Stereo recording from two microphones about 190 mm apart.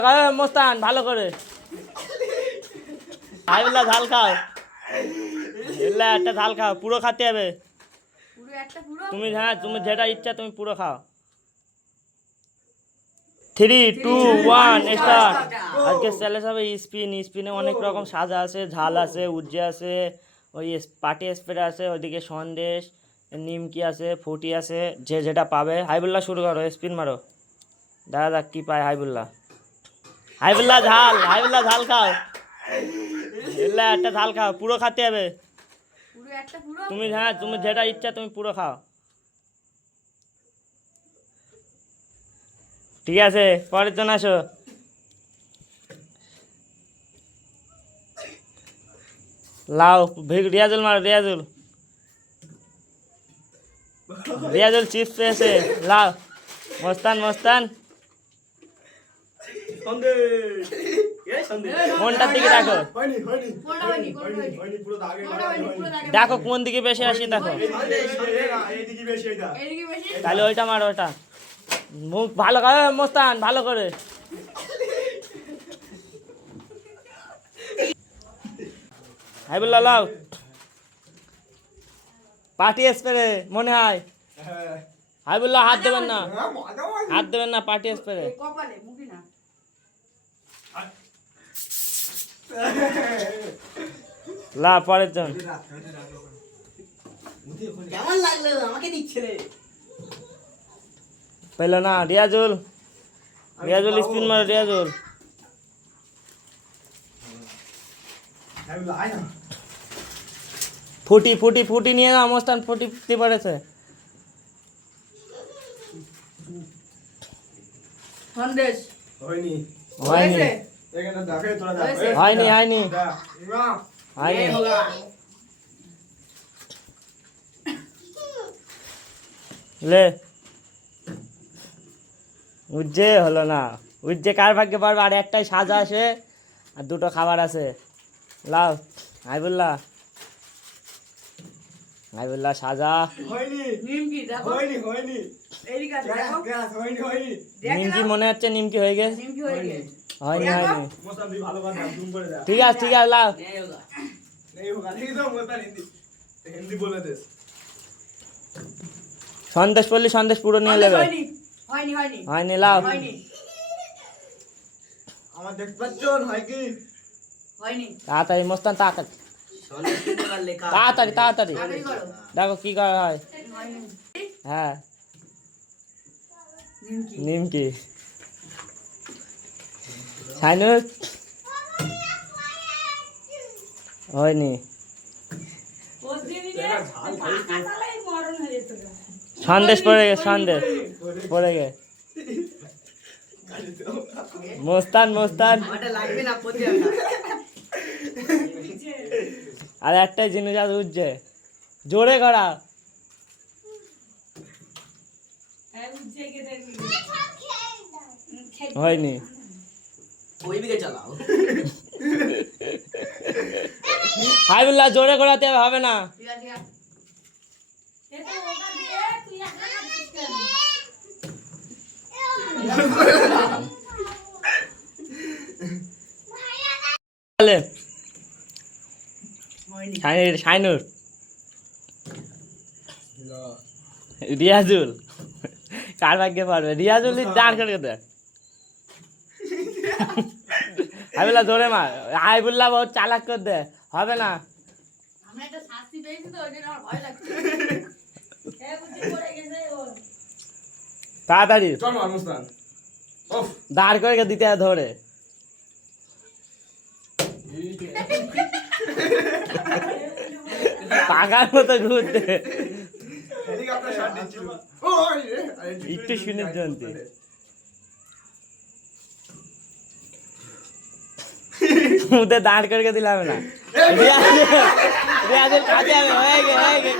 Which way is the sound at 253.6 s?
20° left (ahead or behind).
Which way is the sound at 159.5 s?
20° left (ahead or behind).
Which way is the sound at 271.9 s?
10° left (ahead or behind).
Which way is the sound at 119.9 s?
20° left (ahead or behind).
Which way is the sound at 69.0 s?
15° right (ahead or behind).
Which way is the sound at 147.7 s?
20° left (ahead or behind).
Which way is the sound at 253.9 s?
15° left (ahead or behind).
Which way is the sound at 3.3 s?
5° left (ahead or behind).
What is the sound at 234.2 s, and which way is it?
Speech, 5° left (ahead or behind).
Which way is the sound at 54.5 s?
Centre (ahead or behind).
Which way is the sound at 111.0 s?
20° left (ahead or behind).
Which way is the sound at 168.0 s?
20° left (ahead or behind).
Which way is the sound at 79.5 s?
10° left (ahead or behind).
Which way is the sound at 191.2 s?
20° left (ahead or behind).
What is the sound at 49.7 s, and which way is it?
A man's voice, centre (ahead or behind).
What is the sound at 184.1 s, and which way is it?
Speech, 15° left (ahead or behind).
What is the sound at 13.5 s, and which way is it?
A man's voice, 5° left (ahead or behind).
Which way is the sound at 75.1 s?
10° left (ahead or behind).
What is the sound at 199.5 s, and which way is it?
A man's voice, 20° left (ahead or behind).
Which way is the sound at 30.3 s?
5° left (ahead or behind).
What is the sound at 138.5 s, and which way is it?
Speech, 20° left (ahead or behind).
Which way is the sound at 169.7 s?
Centre (ahead or behind).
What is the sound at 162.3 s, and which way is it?
Speech, 20° left (ahead or behind).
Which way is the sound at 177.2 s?
20° left (ahead or behind).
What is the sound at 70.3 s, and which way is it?
Speech, 5° left (ahead or behind).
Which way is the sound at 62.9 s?
20° right (ahead or behind).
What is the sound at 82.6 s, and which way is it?
Speech, 15° left (ahead or behind).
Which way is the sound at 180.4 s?
20° left (ahead or behind).